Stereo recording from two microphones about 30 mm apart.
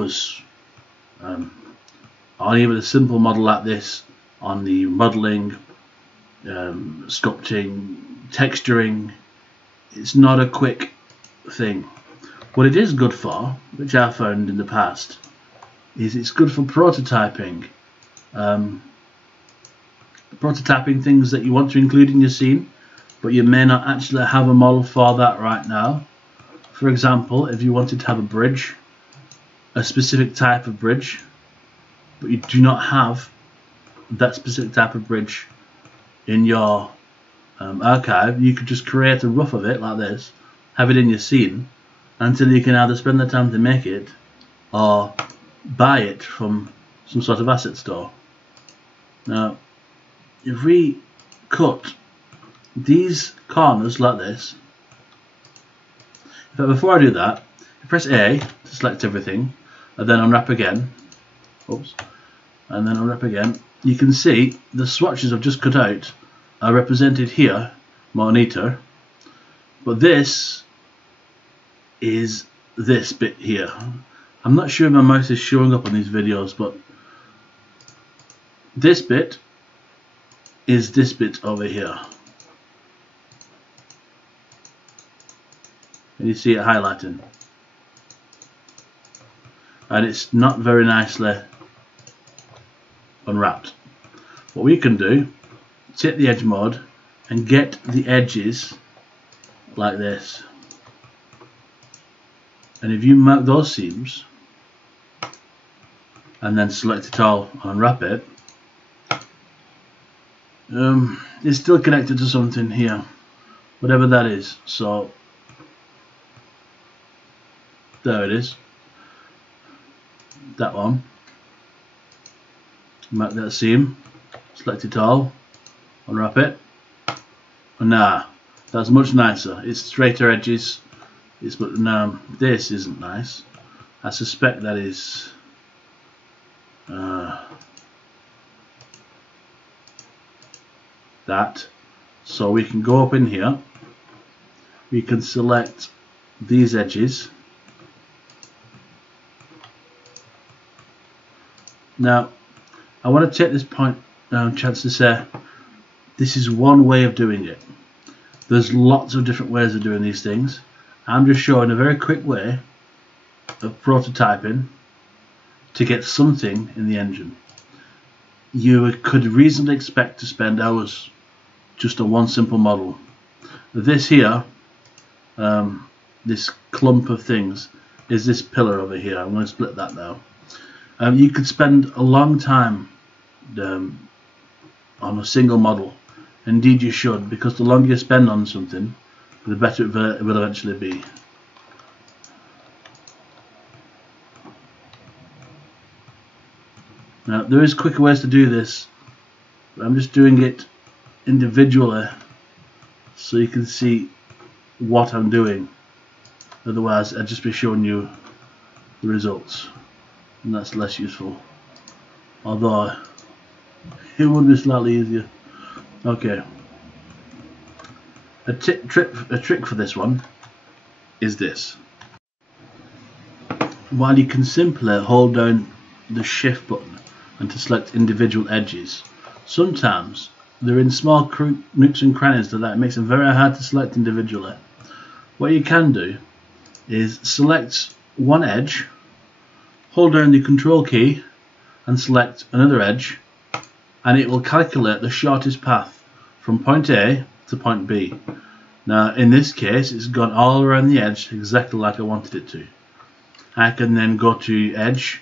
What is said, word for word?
was um, only with a simple model like this on the modeling, um, sculpting, texturing. It's not a quick thing. What it is good for, which I found in the past, is it's good for prototyping. Um, prototyping things that you want to include in your scene, but you may not actually have a model for that right now. For example, if you wanted to have a bridge, a specific type of bridge, but you do not have that specific type of bridge in your um, archive, you could just create a rough of it like this, have it in your scene, until you can either spend the time to make it or buy it from some sort of asset store. Now, if we cut these corners like this, but before I do that, I press A to select everything, and then unwrap again. Oops. And then unwrap again. You can see the swatches I've just cut out are represented here more neater, but this is this bit here. I'm not sure if my mouse is showing up on these videos, but this bit is this bit over here. And you see it highlighting, and it's not very nicely unwrapped. What we can do, take the edge mode and get the edges like this, and if you mark those seams and then select it all and unwrap it, um, it's still connected to something here, whatever that is. So there it is, that one. Mark that seam, select it all, unwrap it, and now that's much nicer. It's straighter edges. It's but now this isn't nice. I suspect that is uh, that. So we can go up in here. We can select these edges. Now, I want to take this point, um, chance to say, this is one way of doing it. There's lots of different ways of doing these things. I'm just showing a very quick way of prototyping to get something in the engine. You could reasonably expect to spend hours just on one simple model. This here, um, this clump of things, is this pillar over here. I'm going to split that now. Um, you could spend a long time um, on a single model. Indeed you should, because the longer you spend on something, the better it will eventually be. Now there is quicker ways to do this, but I'm just doing it individually so you can see what I'm doing. Otherwise I'd just be showing you the results, and that's less useful, although it would be slightly easier. Okay, a, trick, a trick for this one is this. While you can simply hold down the shift button and to select individual edges, sometimes they're in small nooks and crannies that it makes them very hard to select individually. What you can do is select one edge, hold down the control key and select another edge, and it will calculate the shortest path from point A to point B. Now in this case it's gone all around the edge exactly like I wanted it to. I can then go to edge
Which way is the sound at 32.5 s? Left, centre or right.
Centre.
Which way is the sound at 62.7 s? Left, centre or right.
Centre.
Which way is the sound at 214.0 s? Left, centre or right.
Centre.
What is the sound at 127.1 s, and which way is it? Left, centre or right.
Tick, right.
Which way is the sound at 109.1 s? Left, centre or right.
Right.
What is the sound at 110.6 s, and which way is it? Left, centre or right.
Speech, centre.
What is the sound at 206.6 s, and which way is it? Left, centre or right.
Speech, centre.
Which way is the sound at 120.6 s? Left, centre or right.
Centre.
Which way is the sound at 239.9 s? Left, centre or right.
Centre.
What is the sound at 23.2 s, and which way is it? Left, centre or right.
Speech, centre.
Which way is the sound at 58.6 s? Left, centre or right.
Centre.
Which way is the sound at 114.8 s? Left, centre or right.
Centre.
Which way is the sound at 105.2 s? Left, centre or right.
Right.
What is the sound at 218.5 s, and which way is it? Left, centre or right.
Speech, centre.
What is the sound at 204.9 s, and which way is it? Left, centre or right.
Speech, centre.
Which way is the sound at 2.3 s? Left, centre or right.
Centre.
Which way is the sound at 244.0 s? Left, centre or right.
Centre.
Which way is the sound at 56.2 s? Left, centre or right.
Centre.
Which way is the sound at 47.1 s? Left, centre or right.
Centre.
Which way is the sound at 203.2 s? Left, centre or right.
Centre.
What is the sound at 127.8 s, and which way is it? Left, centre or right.
Speech, centre.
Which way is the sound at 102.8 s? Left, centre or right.
Centre.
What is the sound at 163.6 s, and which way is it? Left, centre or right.
Speech, centre.